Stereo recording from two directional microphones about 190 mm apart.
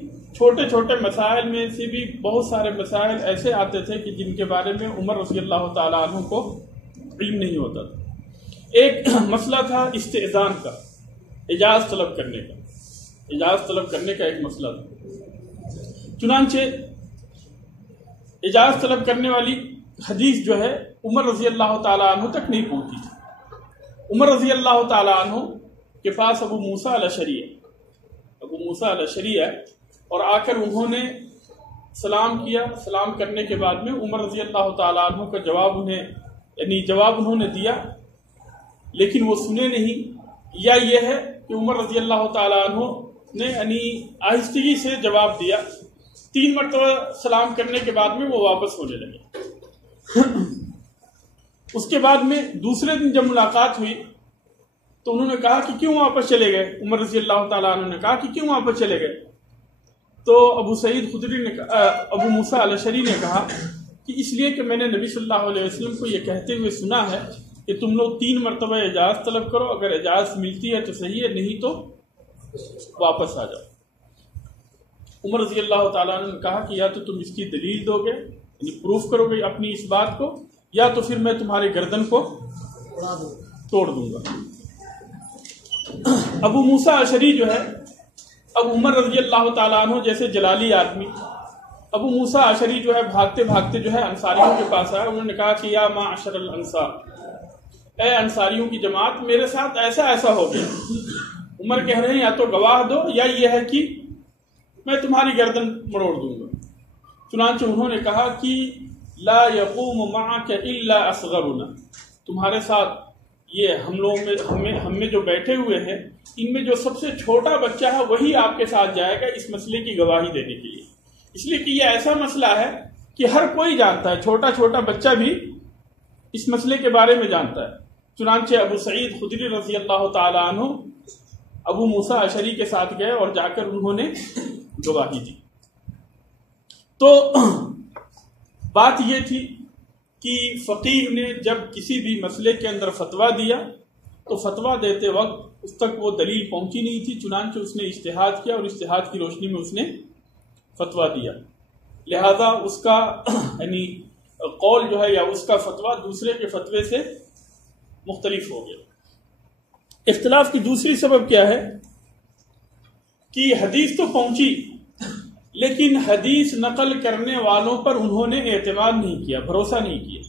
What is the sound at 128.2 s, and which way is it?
Speech, 30° left (ahead or behind).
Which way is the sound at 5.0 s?
25° left (ahead or behind).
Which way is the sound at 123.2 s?
25° left (ahead or behind).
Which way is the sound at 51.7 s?
25° left (ahead or behind).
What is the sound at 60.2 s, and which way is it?
A man's voice, 20° left (ahead or behind).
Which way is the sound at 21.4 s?
20° left (ahead or behind).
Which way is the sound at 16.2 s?
30° left (ahead or behind).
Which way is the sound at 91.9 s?
30° left (ahead or behind).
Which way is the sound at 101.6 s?
25° left (ahead or behind).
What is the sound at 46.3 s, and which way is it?
A man's voice, 35° left (ahead or behind).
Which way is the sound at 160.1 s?
30° left (ahead or behind).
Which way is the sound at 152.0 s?
25° left (ahead or behind).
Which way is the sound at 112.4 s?
30° left (ahead or behind).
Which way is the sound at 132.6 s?
25° left (ahead or behind).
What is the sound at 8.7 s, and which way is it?
A man's voice, 30° left (ahead or behind).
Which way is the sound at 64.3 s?
25° left (ahead or behind).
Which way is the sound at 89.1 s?
30° left (ahead or behind).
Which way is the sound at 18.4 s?
35° left (ahead or behind).